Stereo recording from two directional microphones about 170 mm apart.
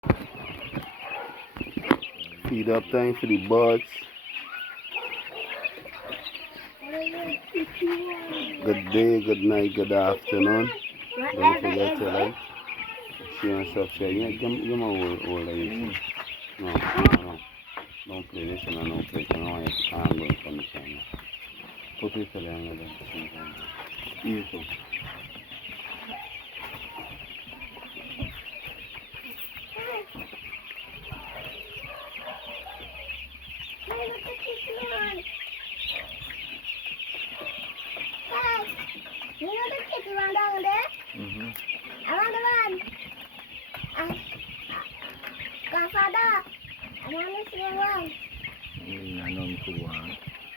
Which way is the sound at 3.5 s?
15° left (ahead or behind).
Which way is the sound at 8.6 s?
20° left (ahead or behind).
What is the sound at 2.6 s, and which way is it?
Speech, 20° left (ahead or behind).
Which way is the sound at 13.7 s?
25° left (ahead or behind).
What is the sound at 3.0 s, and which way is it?
Speech, 35° left (ahead or behind).